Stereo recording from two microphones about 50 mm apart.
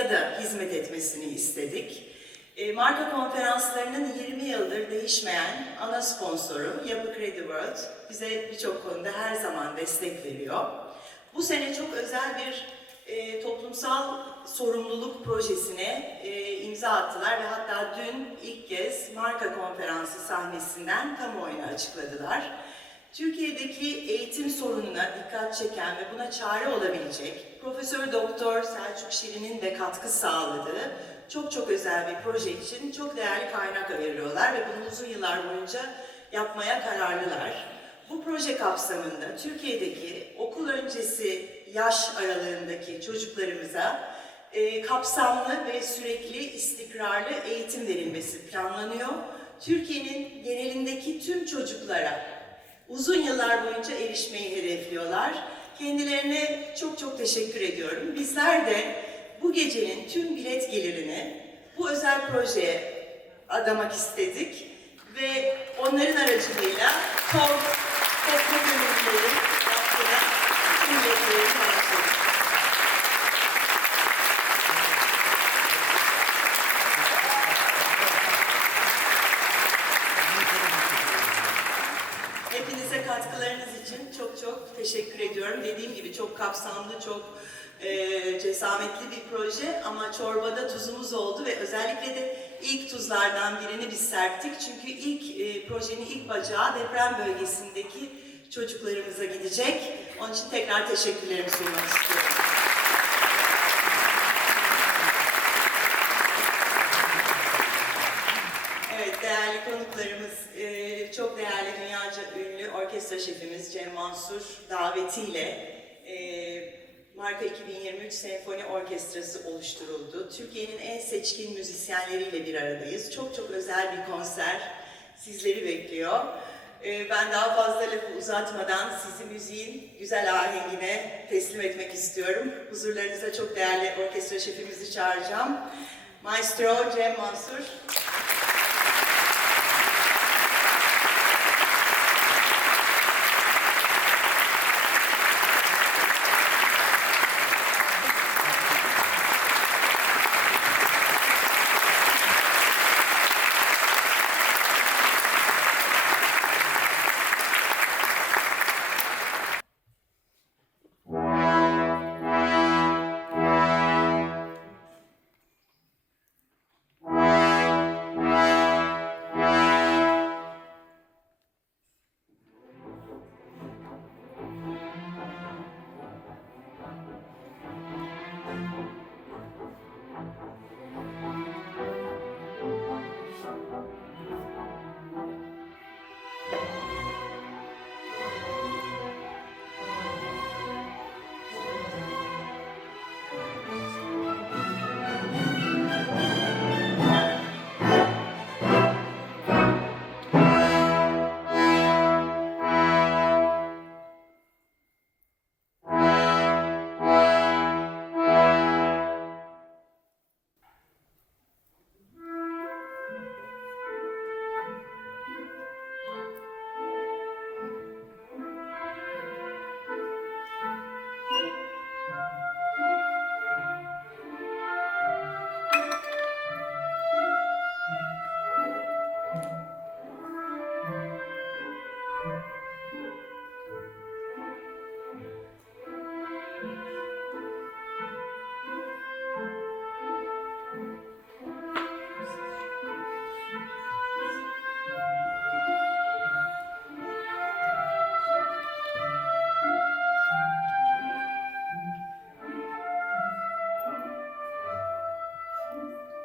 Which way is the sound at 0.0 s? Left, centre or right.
Centre.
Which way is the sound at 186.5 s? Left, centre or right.
Centre.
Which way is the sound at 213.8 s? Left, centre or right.
Centre.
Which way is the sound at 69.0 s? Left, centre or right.
Centre.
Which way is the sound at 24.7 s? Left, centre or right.
Centre.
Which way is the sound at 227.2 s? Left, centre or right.
Centre.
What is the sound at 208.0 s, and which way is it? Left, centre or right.
Music, centre.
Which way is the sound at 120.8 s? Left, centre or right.
Centre.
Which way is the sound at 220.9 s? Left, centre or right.
Centre.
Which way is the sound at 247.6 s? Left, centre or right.
Centre.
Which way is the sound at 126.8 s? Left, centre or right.
Centre.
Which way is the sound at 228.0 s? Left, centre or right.
Right.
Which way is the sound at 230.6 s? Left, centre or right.
Centre.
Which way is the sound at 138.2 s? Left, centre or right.
Right.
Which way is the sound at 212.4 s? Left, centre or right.
Centre.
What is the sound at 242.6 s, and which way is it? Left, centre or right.
Music, centre.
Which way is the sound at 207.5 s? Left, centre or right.
Right.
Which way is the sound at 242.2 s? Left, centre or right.
Right.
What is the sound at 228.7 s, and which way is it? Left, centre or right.
Music, centre.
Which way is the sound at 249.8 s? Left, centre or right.
Centre.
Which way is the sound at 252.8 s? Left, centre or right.
Centre.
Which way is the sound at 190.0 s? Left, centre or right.
Centre.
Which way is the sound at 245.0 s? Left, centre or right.
Centre.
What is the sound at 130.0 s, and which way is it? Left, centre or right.
A woman's voice, centre.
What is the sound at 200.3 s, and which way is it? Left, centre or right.
Brass instrument, centre.